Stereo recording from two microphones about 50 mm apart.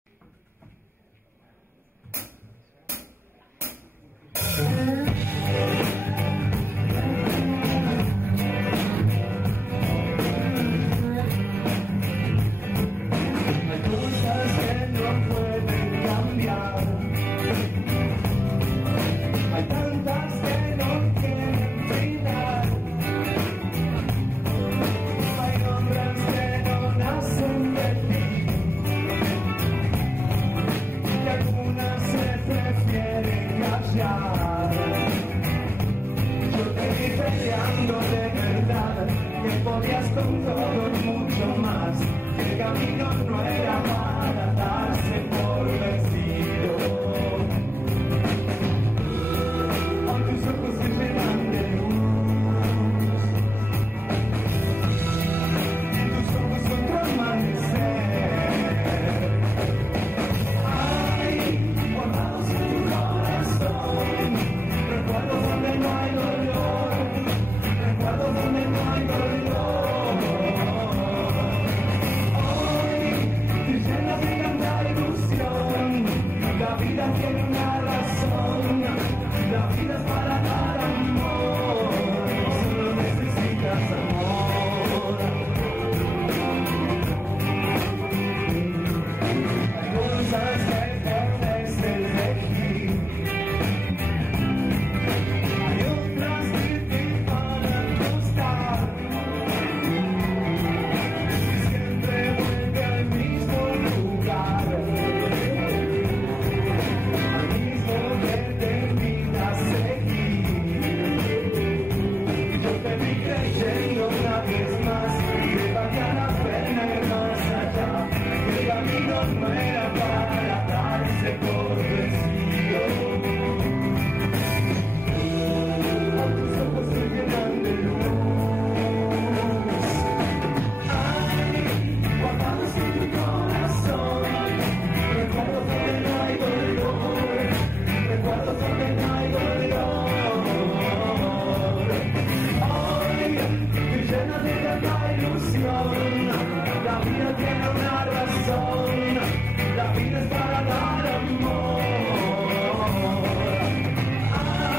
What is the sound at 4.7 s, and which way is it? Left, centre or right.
Music, right.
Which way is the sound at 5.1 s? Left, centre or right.
Right.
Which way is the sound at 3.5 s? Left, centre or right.
Right.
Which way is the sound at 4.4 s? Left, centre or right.
Right.